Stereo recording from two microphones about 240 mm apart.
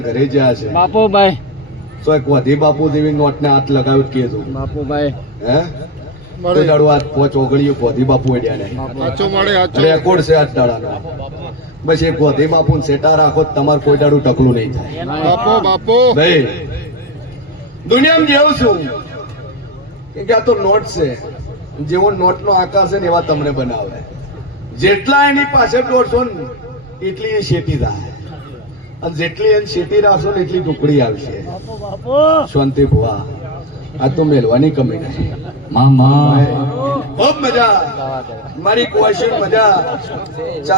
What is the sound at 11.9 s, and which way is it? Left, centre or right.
A man's voice, left.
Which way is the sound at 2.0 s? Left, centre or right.
Left.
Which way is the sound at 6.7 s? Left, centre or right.
Left.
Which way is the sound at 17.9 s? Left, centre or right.
Left.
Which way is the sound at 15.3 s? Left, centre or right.
Right.